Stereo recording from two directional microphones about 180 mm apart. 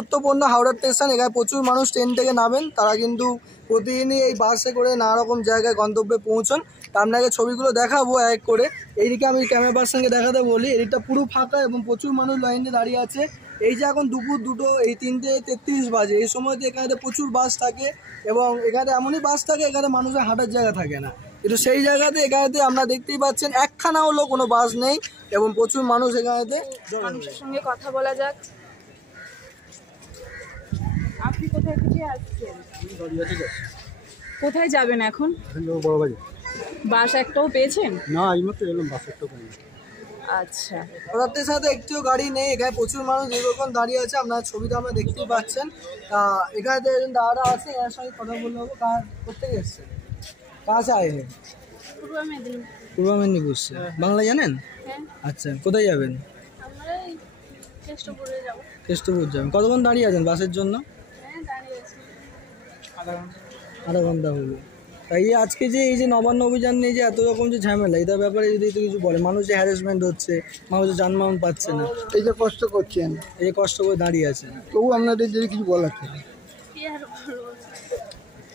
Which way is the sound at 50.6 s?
30° left (ahead or behind).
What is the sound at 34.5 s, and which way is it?
Speech, 55° left (ahead or behind).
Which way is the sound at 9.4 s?
30° right (ahead or behind).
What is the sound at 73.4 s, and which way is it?
Speech, 70° left (ahead or behind).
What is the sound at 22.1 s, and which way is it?
Speech, 65° right (ahead or behind).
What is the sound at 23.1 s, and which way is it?
A man's voice, 5° right (ahead or behind).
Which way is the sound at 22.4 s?
20° right (ahead or behind).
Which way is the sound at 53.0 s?
70° left (ahead or behind).